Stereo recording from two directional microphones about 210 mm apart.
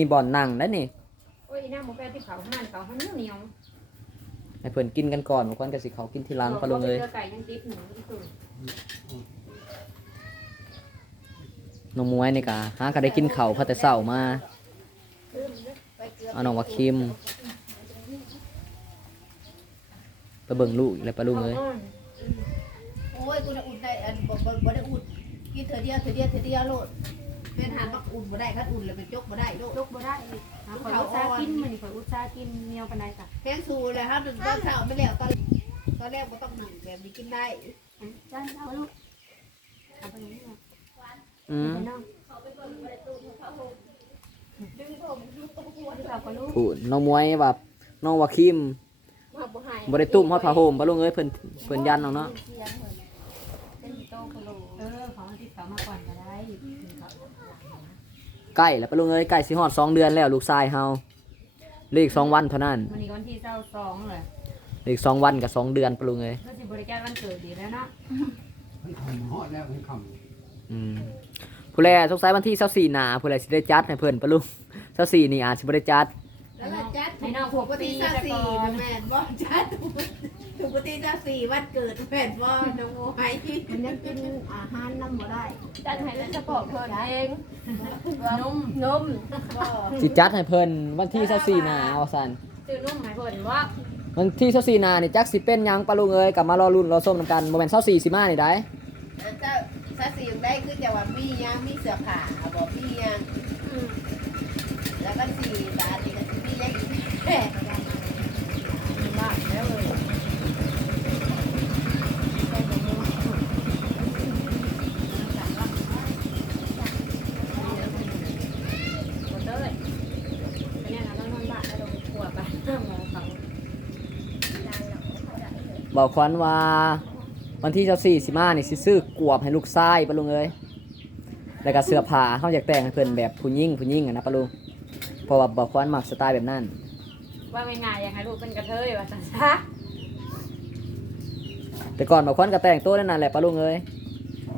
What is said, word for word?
มีบ่อนนั่งแล้วนี่โอ้ยน้ำหมูแปรที่เขาหั่นเขาหั่นเหนียวให้เพิ่นกินกันก่อนบางคนก็สิเขากินทีหลังปะลุงเลยไก่ยังติดหนูที่สุดน้องมวยนี่กะหาก็ได้กินข้าวพอแต่เช้ามาเอาน้องว่าคิมไปเบิ่งลูกเลยปะลุงเลยโอ้ยกูได้อุดได้อันบ่บ่ได้อุดกินเถอะเดียวเถอะเดียวเถอะเดียวโลดเป็นหันมาอุ่นบ่ได้คันอุ่นเลยเป็นจกบ่ได้โลดจกบ่ได้ข่อยอุตส่าห์กินมื้อนี้ข่อยอุตส่าห์กินเหนียวปานใดจ้ะแกงสูเลยครับตอนเช้าไม่แล้วตอนตอนแรกบ่ต้องนั่งแบบนี้กินได้จ้าเอาลูกเอาไปนี่อืมพูดน้องมวยแบบน้องว่าคิมบ่ได้ตุ้มฮอดผ้าห่มปะลุงเอ้ยเพิ่นเพิ่นยันเอาเนาะใกล้แล้วปะลุงเอ้ยใกล้สิฮอดสองเดือนแล้วลูกชายเฮาเหลืออีกสองวันเท่านั้นวันนี้วันที่เก้าสองเลยเหลืออีกสองวันกับสองเดือนปะลุงเอ้ยก็สิบริการวันเกิดดีแล้วเนาะมันทำฮอดแล้วมันคำอืมผู้แลสงสัยวันที่ยี่สิบสี่หน้าผู้แลสิได้จัดให้เพิ่นปะลุงยี่สิบสี่นี่อาจสิบ่ได้จัดแล้วจัดให้น้องปกติยี่สิบสี่แม่นบ่จัดปกติยี่สิบสี่วันเกิดแม่นบ่น้องโมไห้มันยังกินอาหารนำบ่ได้จัดให้แล้วจะบอกเพิ่นเองนมนมบ่สิจัดให้เพิ่นวันที่ยี่สิบสี่หน้าว่าซั่นซื้อนมให้เพิ่นว่าวันที่ยี่สิบสี่หน้านี่จักสิเป็นหยังปะลุงเอ้ยกลับมารอลุ้นรอส้มนำกันบ่แม่นยี่สิบสี่สิมานี่ได้เจ้ายี่สิบสี่ได้คือจะว่ามีหยังมีเสื้อผ้าบ่มีหยังอือแล้วก็สี่บาทนี่ก็สิมีหยังอีกแค่มากแล้วเลยบอกควันว่าวันที่เจ้าสี่สิมานี่สิซื้อกวบให้ลูกชายปะลุงเอ้ยแล้วก็เสื้อผ้าเขาอยากแต่งให้เพิ่นแบบผู้หญิงผู้หญิงอ่ะนะปะลุงเพราะว่าบอกควันมักสไตล์แบบนั้นว่าง่ายๆอยากให้ลูกเป็นกระเทยว่าซั่นซะแต่ก่อนบอกควันก็แต่งตัวนั่นน่ะแหละปะลุงเอ้ย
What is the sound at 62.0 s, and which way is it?
Speech, 5° left (ahead or behind).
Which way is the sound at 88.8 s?
10° right (ahead or behind).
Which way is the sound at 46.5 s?
15° left (ahead or behind).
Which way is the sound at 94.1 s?
25° left (ahead or behind).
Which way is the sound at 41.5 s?
10° left (ahead or behind).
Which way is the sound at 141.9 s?
10° left (ahead or behind).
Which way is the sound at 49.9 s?
10° left (ahead or behind).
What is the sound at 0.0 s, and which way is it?
Speech, 10° left (ahead or behind).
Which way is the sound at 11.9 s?
5° left (ahead or behind).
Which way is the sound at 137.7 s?
10° right (ahead or behind).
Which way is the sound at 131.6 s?
10° left (ahead or behind).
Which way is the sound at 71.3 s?
10° left (ahead or behind).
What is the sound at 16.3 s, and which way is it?
Speech, 5° left (ahead or behind).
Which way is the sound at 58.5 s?
15° left (ahead or behind).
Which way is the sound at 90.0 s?
15° left (ahead or behind).